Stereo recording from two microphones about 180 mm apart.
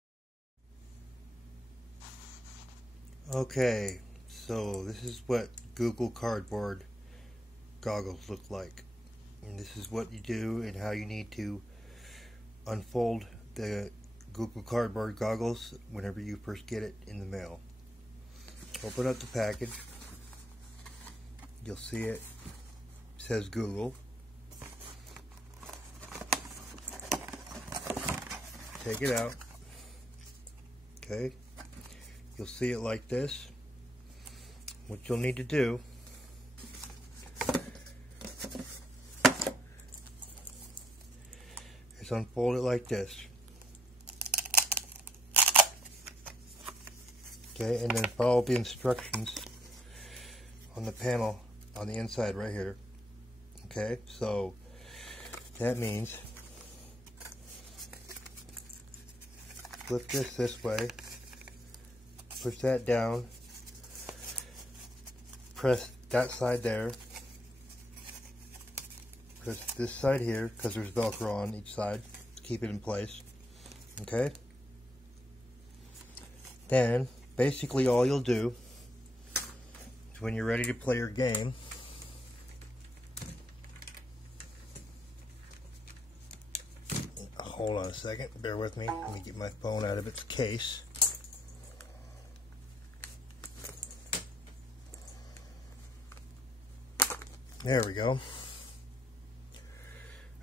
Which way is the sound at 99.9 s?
10° left (ahead or behind).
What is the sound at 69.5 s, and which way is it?
Speech, 5° left (ahead or behind).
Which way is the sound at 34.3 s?
5° left (ahead or behind).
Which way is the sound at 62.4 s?
5° left (ahead or behind).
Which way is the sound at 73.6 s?
5° left (ahead or behind).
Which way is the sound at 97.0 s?
20° left (ahead or behind).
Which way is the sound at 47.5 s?
5° left (ahead or behind).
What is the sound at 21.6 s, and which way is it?
Speech, 5° left (ahead or behind).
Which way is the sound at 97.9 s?
25° left (ahead or behind).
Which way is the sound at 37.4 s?
Centre (ahead or behind).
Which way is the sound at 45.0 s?
10° right (ahead or behind).